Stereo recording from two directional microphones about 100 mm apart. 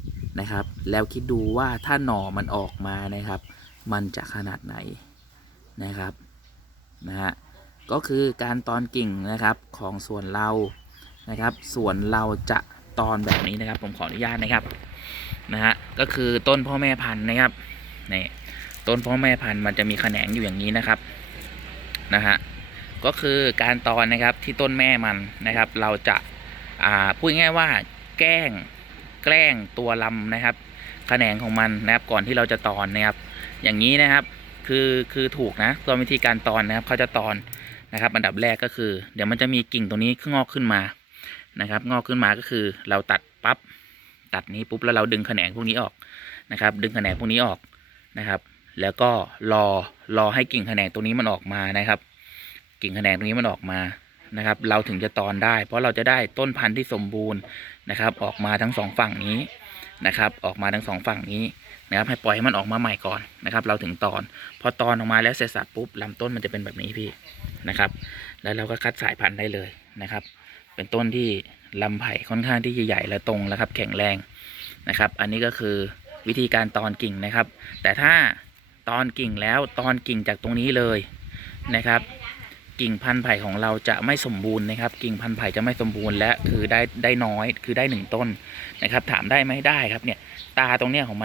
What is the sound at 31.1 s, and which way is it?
Speech, 25° left (ahead or behind).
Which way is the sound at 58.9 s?
15° left (ahead or behind).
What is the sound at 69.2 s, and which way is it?
Speech, 25° left (ahead or behind).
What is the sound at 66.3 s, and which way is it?
Speech, 10° left (ahead or behind).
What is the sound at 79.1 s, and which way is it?
Speech, 20° left (ahead or behind).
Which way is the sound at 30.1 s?
5° left (ahead or behind).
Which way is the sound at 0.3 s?
40° left (ahead or behind).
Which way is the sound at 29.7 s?
25° left (ahead or behind).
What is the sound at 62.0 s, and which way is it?
Speech, 10° left (ahead or behind).